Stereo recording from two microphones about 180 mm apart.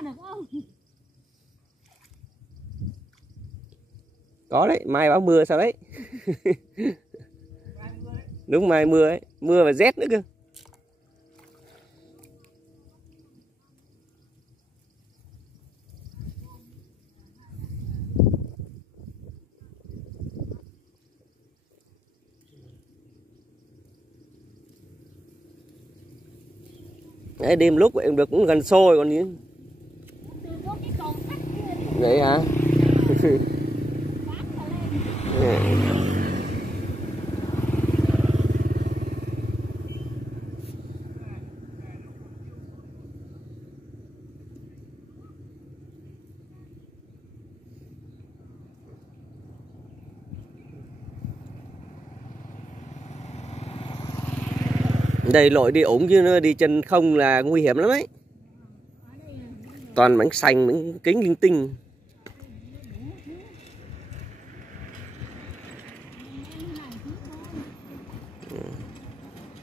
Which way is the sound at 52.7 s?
40° left (ahead or behind).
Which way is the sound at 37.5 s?
10° left (ahead or behind).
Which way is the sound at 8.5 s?
5° right (ahead or behind).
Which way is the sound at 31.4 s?
45° left (ahead or behind).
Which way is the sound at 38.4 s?
45° right (ahead or behind).